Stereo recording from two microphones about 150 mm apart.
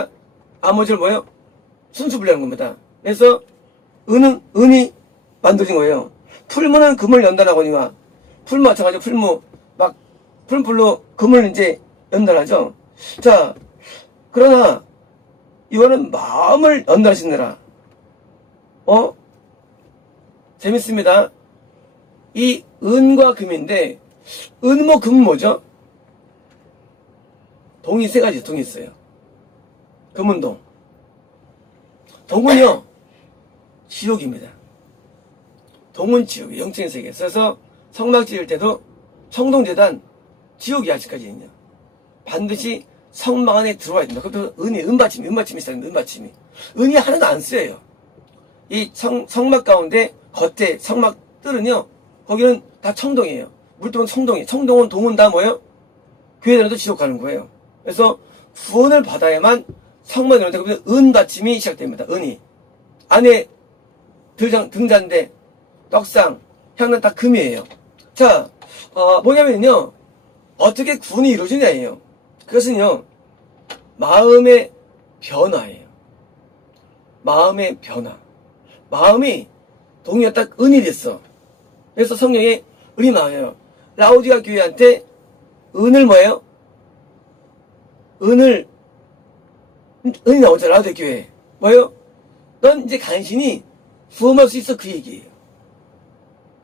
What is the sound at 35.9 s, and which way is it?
A man's voice, 85° left.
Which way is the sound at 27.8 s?
80° left.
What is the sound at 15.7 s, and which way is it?
A man's voice, 80° left.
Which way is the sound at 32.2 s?
80° left.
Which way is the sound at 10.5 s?
85° left.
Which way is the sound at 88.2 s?
90° left.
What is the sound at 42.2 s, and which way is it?
Speech, 90° left.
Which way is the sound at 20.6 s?
80° left.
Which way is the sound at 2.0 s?
90° left.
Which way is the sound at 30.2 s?
90° left.